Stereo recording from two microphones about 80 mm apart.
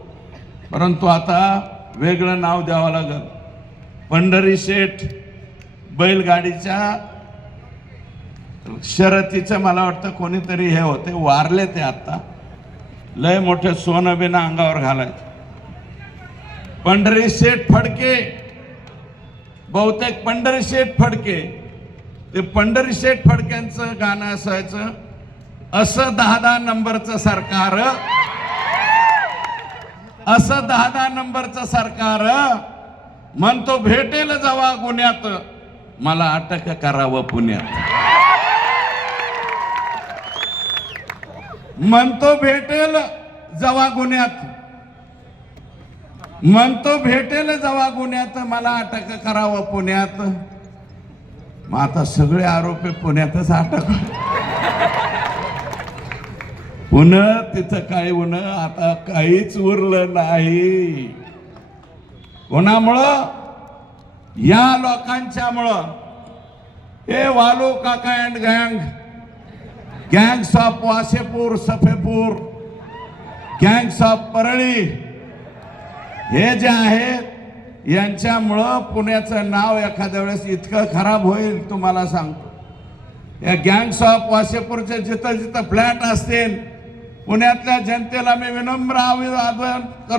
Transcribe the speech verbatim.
परंतु आता वेगळं नाव द्यावं लागेल. पंढरी शेठ बैलगाडीच्या शर्यतीचं मला वाटतं कोणीतरी हे होते, वारले ते. आता लय मोठे सोनं बिना अंगावर घालायचे. पंढरी शेठ फडके, बहुतेक पंढरी शेठ फडके, ते पंढरी शेठ फडक्यांचं गाणं असायचं, असं दहा दहा नंबरचं सरकार, असं दहा दहा नंबरचं सरकार म्हणतो भेटेल जावा गुन्ह्यात, मला अटक करावं पुण्यात. म्हणतो भेटेल जावा गुन्ह्यात, म्हणतो भेटेल जावा गुन्ह्यात, मला अटक करावं पुण्यात. मग आता सगळे आरोपी पुण्यातच अटक. पुन्हा तिथं काय उन आता काहीच उरलं नाही. कोणामुळं? या लोकांच्यामुळं. हे वालू काका अँड गँग, gangs of Wasseypur, सफेपूर, gangs of Parli, हे जे आहेत यांच्यामुळं पुण्याचं नाव एखाद्या वेळेस इतकं खराब होईल तुम्हाला सांगतो. या गँग्स ऑफ वासेपूरचे जिथं जिथं फ्लॅट असतील, पुण्यातल्या जनतेला मी विनम्र आवाहन करतो.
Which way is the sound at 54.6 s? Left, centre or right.
Centre.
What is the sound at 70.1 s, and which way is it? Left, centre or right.
A man's voice, centre.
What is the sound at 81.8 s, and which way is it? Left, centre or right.
A man's voice, left.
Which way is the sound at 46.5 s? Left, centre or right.
Centre.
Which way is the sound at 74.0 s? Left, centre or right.
Left.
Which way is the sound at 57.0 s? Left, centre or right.
Left.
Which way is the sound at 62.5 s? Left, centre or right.
Left.